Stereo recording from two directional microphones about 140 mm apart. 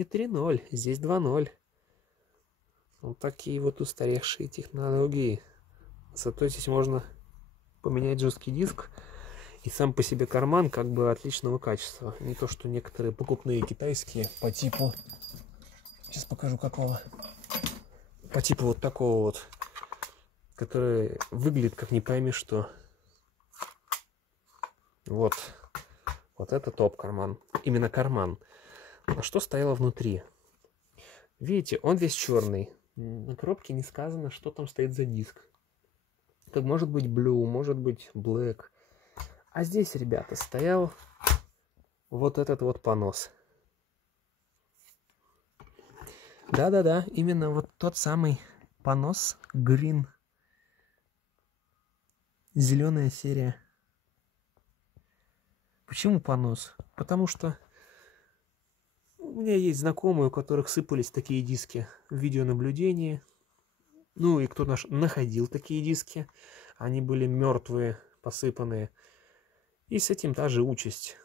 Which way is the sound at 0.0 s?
5° right (ahead or behind).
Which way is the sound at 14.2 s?
50° right (ahead or behind).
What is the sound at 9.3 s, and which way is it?
Speech, 5° right (ahead or behind).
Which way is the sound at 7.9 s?
15° left (ahead or behind).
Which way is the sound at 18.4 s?
20° right (ahead or behind).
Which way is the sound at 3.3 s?
30° right (ahead or behind).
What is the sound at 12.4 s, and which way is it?
Speech, 15° right (ahead or behind).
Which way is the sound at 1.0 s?
20° right (ahead or behind).